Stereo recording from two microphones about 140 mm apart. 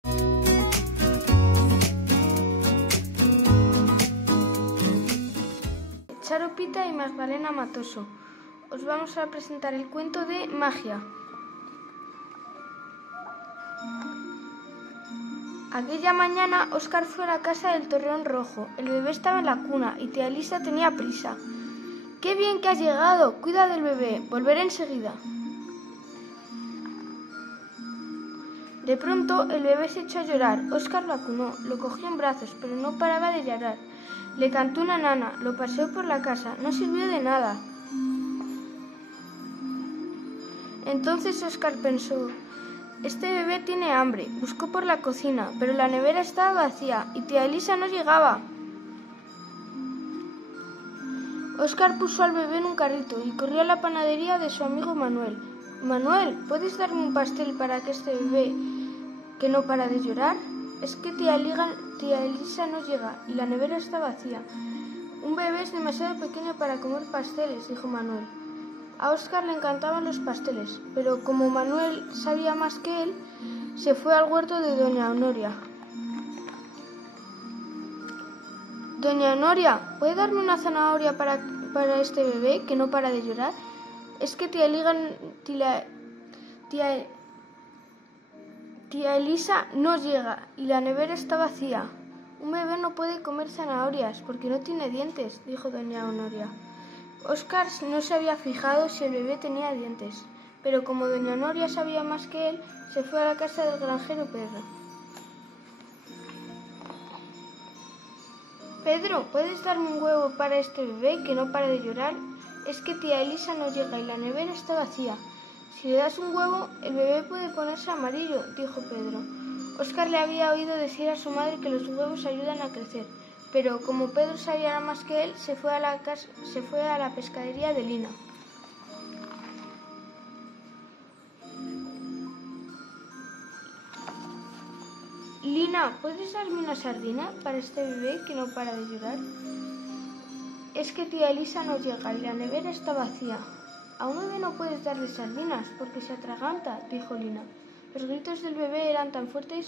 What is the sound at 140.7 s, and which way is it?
A woman's voice, 15° right (ahead or behind).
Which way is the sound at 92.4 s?
20° right (ahead or behind).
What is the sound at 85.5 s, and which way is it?
Speech, 25° right (ahead or behind).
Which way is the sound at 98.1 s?
15° right (ahead or behind).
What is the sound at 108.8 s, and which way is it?
A woman's voice, 20° right (ahead or behind).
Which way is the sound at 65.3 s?
20° right (ahead or behind).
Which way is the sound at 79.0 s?
30° right (ahead or behind).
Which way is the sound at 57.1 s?
25° right (ahead or behind).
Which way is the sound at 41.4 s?
25° right (ahead or behind).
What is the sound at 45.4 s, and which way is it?
Music, 25° right (ahead or behind).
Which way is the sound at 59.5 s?
20° right (ahead or behind).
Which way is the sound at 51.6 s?
35° right (ahead or behind).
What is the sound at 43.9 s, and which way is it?
Music, 20° right (ahead or behind).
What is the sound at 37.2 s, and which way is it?
A woman's voice, 30° right (ahead or behind).